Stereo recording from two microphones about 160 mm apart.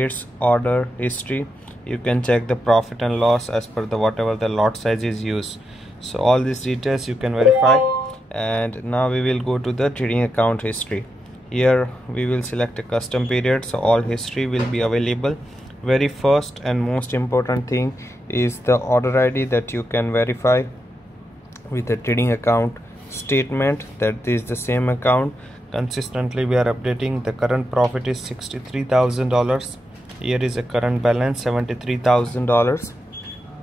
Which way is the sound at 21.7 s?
15° left (ahead or behind).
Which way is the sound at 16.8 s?
10° left (ahead or behind).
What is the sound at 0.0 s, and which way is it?
Speech, 10° left (ahead or behind).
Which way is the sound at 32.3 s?
15° left (ahead or behind).